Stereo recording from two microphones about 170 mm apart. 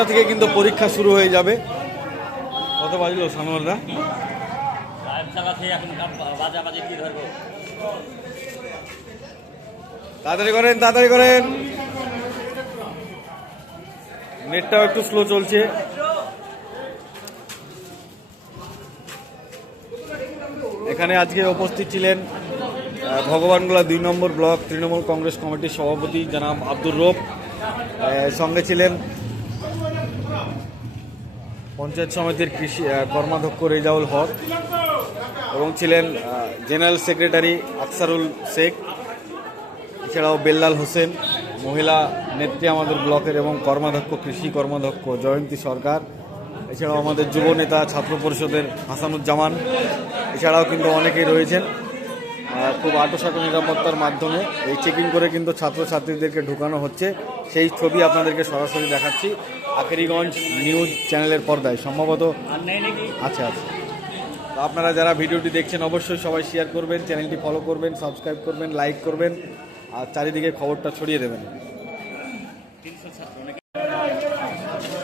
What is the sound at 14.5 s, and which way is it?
A man's voice, 10° right (ahead or behind).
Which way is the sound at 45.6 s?
25° right (ahead or behind).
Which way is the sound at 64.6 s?
15° right (ahead or behind).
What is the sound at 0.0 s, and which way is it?
Speech, 25° right (ahead or behind).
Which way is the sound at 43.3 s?
15° right (ahead or behind).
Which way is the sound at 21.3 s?
20° right (ahead or behind).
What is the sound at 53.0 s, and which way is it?
A man's voice, 25° right (ahead or behind).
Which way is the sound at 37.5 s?
20° right (ahead or behind).